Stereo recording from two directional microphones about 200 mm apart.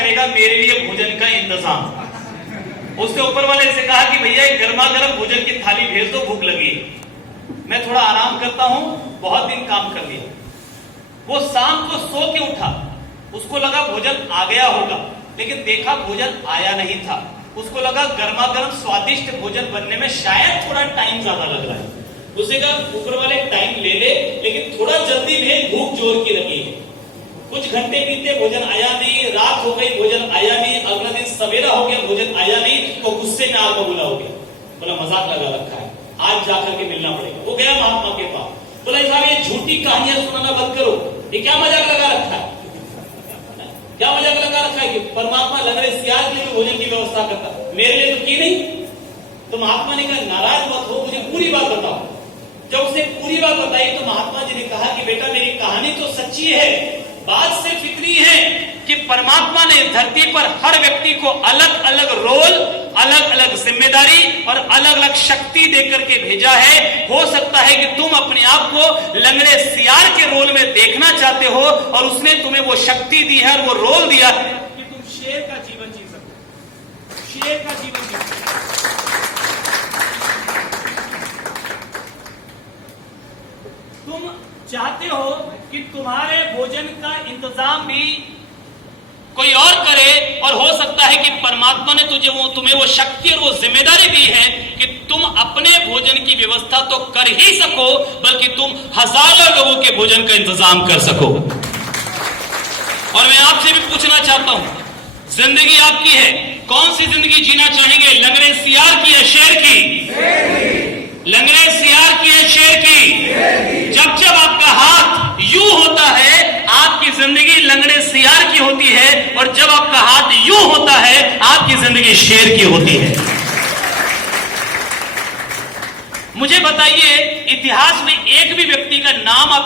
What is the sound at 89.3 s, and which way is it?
A man's voice, 25° left (ahead or behind).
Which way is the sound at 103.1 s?
30° left (ahead or behind).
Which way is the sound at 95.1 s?
30° left (ahead or behind).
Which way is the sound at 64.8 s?
20° left (ahead or behind).